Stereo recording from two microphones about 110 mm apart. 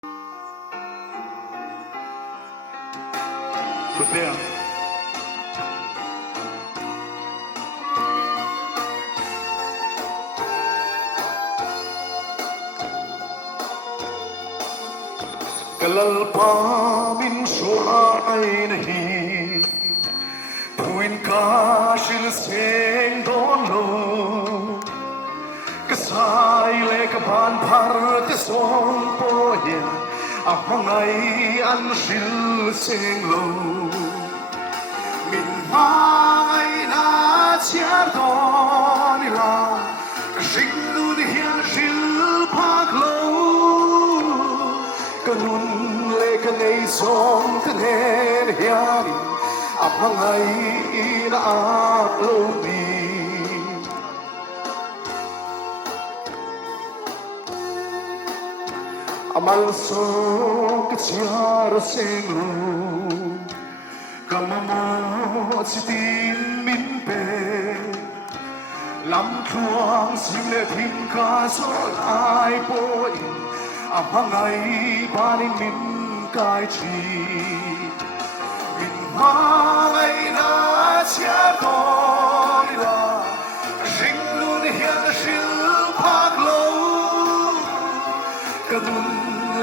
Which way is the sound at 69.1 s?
25° left (ahead or behind).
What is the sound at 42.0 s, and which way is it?
Music, 20° left (ahead or behind).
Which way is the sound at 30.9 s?
15° right (ahead or behind).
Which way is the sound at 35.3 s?
10° right (ahead or behind).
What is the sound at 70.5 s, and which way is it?
Music, 10° right (ahead or behind).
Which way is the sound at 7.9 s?
25° left (ahead or behind).